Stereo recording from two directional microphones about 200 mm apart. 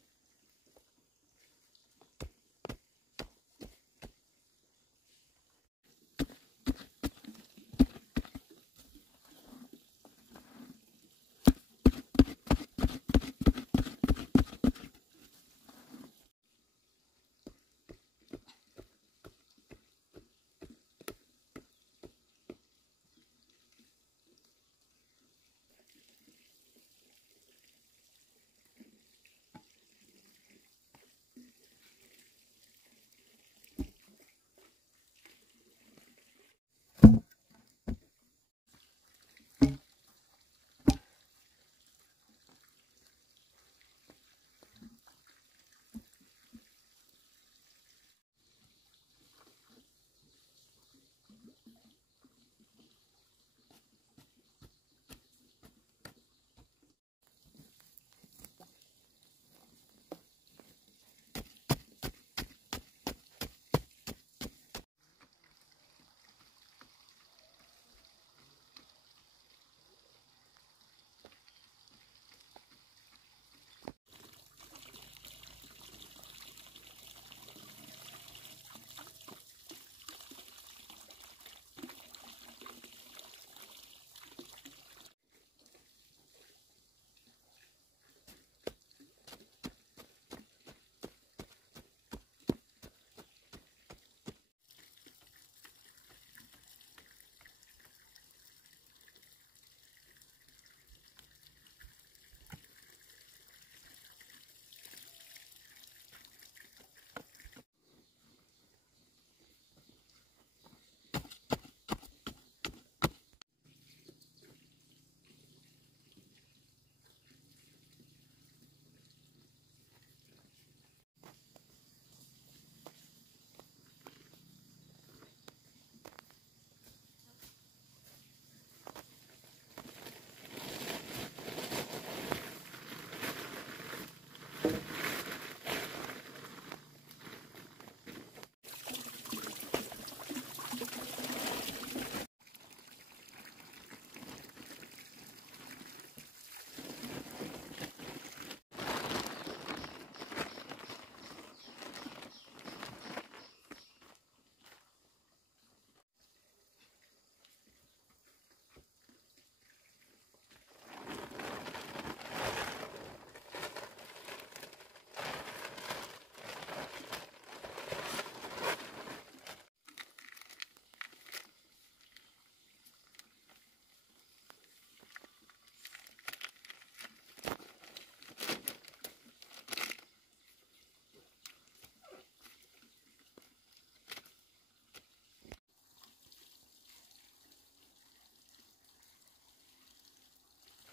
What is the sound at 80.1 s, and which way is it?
Water, 30° right (ahead or behind).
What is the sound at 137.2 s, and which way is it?
Walk, 5° right (ahead or behind).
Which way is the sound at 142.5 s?
50° right (ahead or behind).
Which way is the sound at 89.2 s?
15° right (ahead or behind).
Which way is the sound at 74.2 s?
30° right (ahead or behind).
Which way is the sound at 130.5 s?
Centre (ahead or behind).